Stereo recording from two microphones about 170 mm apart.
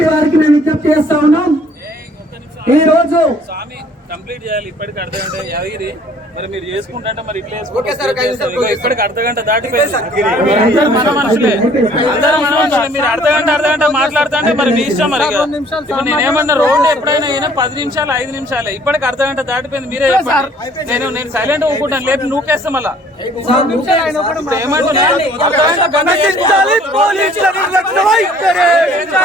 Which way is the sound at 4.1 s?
60° right (ahead or behind).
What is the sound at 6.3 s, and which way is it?
Speech, 40° right (ahead or behind).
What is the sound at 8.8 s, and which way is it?
Speech, 60° right (ahead or behind).